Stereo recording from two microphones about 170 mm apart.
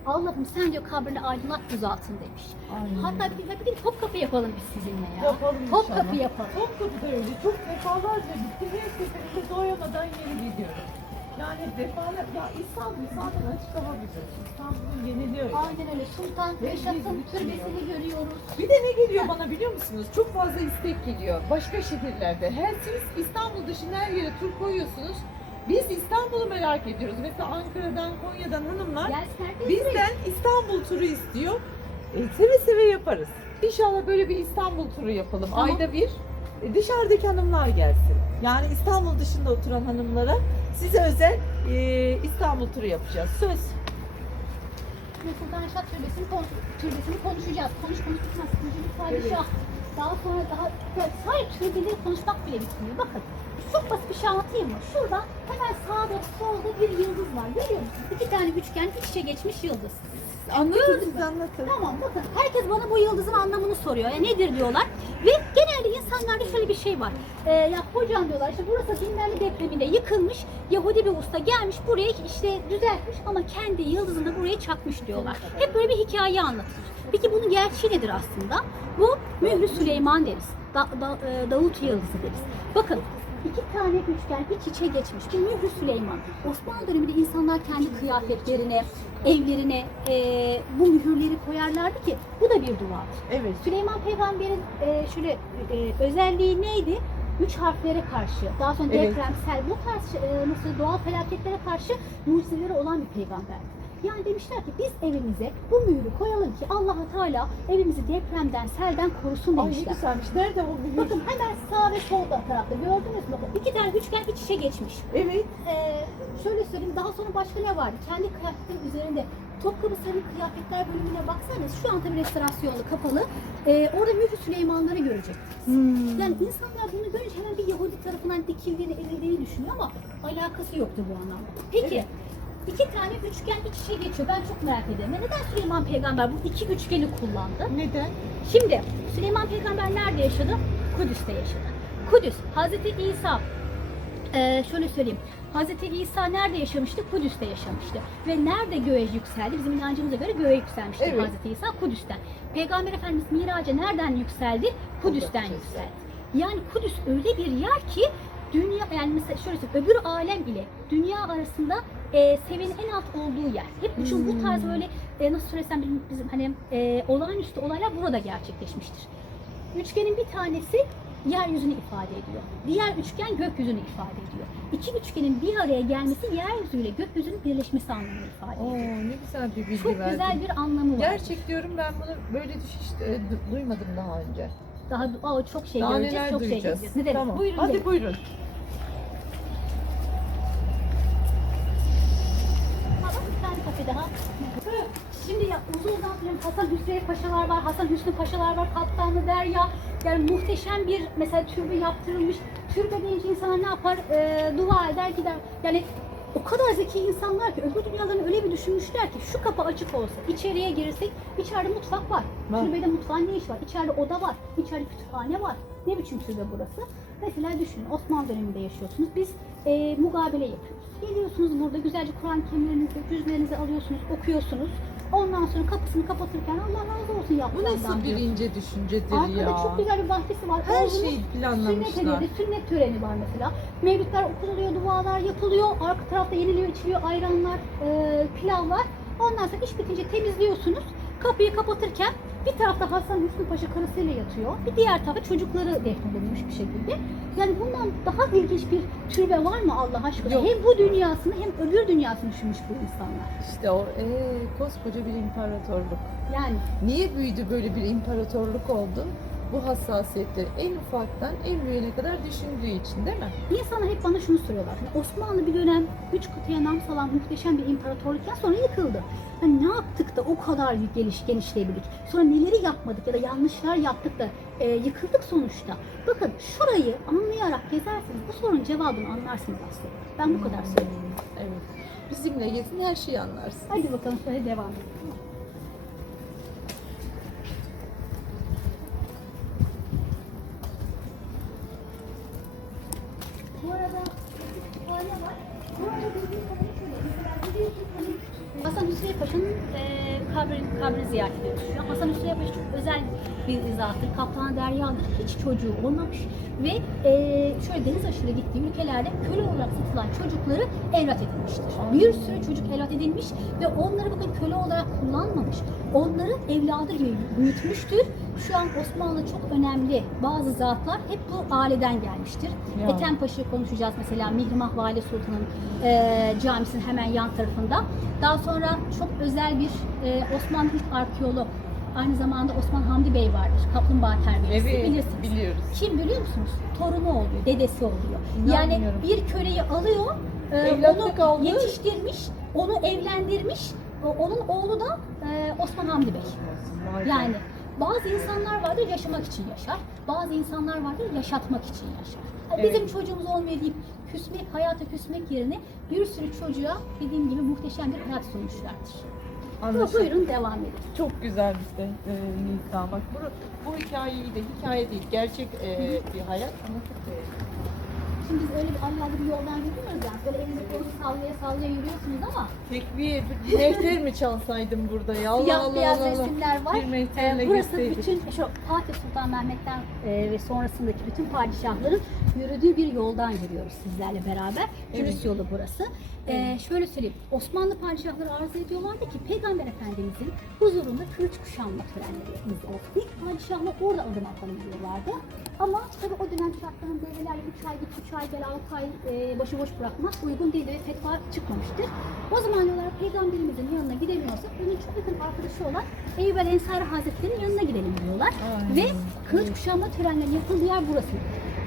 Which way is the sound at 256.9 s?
25° right (ahead or behind).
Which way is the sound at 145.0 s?
Centre (ahead or behind).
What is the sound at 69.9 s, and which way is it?
A woman's voice, 10° left (ahead or behind).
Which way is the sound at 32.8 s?
5° left (ahead or behind).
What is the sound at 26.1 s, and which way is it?
Speech, 5° left (ahead or behind).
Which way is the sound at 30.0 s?
10° left (ahead or behind).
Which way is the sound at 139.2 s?
10° right (ahead or behind).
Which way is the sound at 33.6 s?
10° right (ahead or behind).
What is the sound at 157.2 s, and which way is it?
A woman's voice, 5° right (ahead or behind).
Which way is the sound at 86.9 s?
20° left (ahead or behind).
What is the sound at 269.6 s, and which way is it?
A woman's voice, 15° left (ahead or behind).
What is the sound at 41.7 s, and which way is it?
Speech, 5° left (ahead or behind).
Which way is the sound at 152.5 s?
10° right (ahead or behind).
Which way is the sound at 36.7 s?
15° left (ahead or behind).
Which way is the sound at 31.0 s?
30° left (ahead or behind).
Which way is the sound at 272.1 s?
15° left (ahead or behind).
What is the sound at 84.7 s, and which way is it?
A woman's voice, 15° left (ahead or behind).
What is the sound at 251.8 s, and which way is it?
A woman's voice, 5° left (ahead or behind).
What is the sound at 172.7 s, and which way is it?
Speech, 5° left (ahead or behind).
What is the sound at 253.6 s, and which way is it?
A woman's voice, 25° right (ahead or behind).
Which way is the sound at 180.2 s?
10° right (ahead or behind).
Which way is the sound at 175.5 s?
10° right (ahead or behind).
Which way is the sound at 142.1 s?
5° right (ahead or behind).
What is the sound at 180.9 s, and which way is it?
A woman's voice, 10° left (ahead or behind).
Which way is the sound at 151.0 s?
15° left (ahead or behind).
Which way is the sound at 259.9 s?
25° right (ahead or behind).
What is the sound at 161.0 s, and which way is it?
A woman's voice, 5° right (ahead or behind).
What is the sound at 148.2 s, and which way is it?
A woman's voice, 10° right (ahead or behind).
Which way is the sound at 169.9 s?
5° right (ahead or behind).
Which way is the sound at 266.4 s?
5° left (ahead or behind).